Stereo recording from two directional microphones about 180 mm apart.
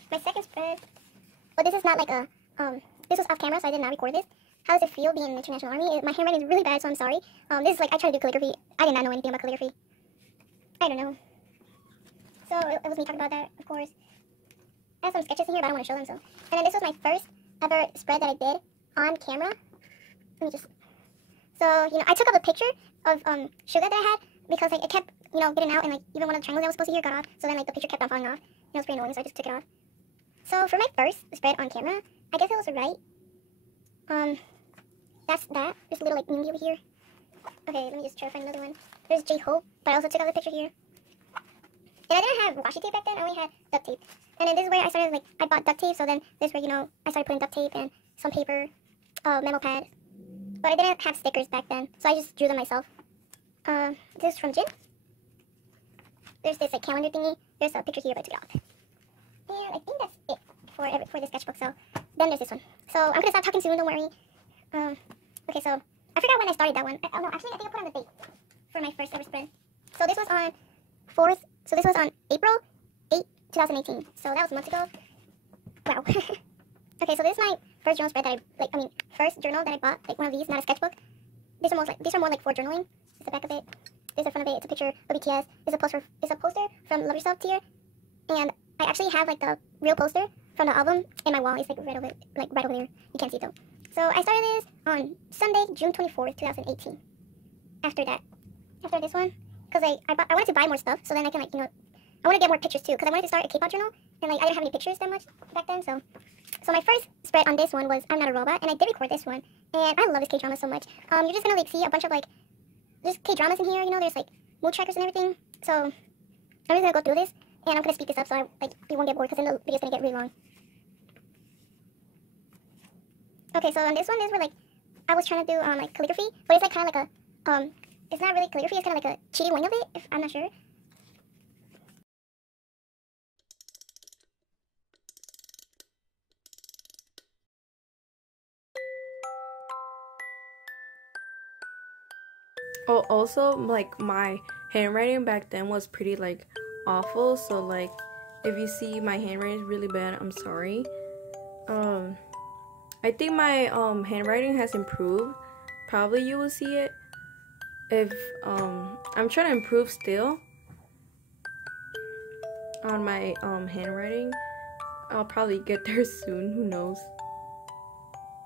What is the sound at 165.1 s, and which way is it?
Speech, 55° right (ahead or behind).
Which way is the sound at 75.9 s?
30° right (ahead or behind).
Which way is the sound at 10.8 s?
35° right (ahead or behind).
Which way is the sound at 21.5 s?
35° right (ahead or behind).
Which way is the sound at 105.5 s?
35° right (ahead or behind).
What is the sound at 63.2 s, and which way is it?
Speech, 35° right (ahead or behind).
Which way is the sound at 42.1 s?
35° right (ahead or behind).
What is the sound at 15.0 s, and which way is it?
A woman's voice, 35° right (ahead or behind).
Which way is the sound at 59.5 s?
35° right (ahead or behind).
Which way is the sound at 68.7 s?
35° right (ahead or behind).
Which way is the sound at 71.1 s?
20° right (ahead or behind).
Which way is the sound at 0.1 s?
35° right (ahead or behind).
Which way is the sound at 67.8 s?
20° right (ahead or behind).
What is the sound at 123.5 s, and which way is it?
Speech, 35° right (ahead or behind).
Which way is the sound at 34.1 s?
35° right (ahead or behind).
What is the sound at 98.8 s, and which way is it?
A child's voice, 20° right (ahead or behind).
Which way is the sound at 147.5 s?
55° right (ahead or behind).